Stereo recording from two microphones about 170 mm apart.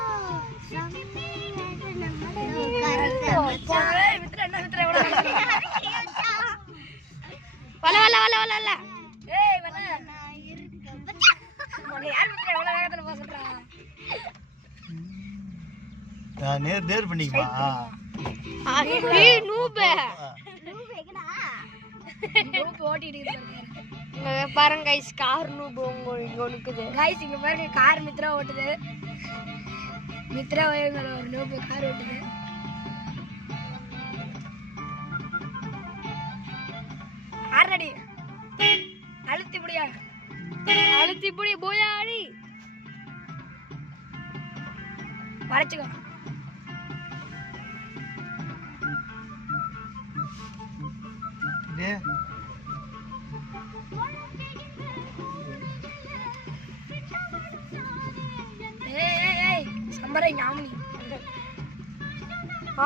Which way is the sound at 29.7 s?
60° right (ahead or behind).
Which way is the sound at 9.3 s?
60° right (ahead or behind).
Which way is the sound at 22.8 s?
55° right (ahead or behind).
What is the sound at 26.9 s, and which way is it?
Speech, 60° right (ahead or behind).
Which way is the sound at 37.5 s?
55° right (ahead or behind).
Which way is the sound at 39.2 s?
55° right (ahead or behind).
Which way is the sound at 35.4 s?
50° right (ahead or behind).